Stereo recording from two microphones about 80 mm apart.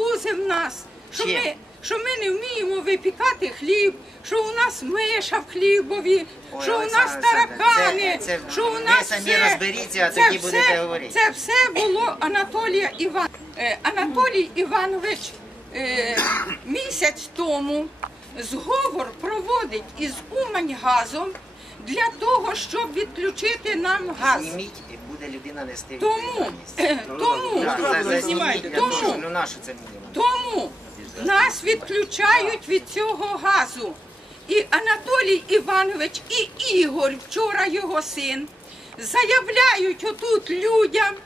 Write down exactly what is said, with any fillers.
Узи в нас, що ми, що ми не вміємо випікати хліб, що у нас миша в хлібові, Ой, що у нас таракани, це, це, що у нас ви самі все, розберіться, а тоді все, будете говорити. Це все було Анатолія Іван... Анатолій Іванович е, місяць тому зговор проводить із Уманьгазом для того, щоб відключити нам газ. Зніміть, і буде людина нести відповідальність. Тому, тому, тому, тому нас відключають від цього газу. І Анатолій Іванович, і Ігор, вчора його син, заявляють отут людям,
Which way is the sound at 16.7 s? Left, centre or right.
Centre.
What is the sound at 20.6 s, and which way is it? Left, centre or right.
Speech, centre.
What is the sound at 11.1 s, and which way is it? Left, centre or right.
A woman's voice, centre.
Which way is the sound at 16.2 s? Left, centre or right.
Centre.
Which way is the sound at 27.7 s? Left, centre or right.
Centre.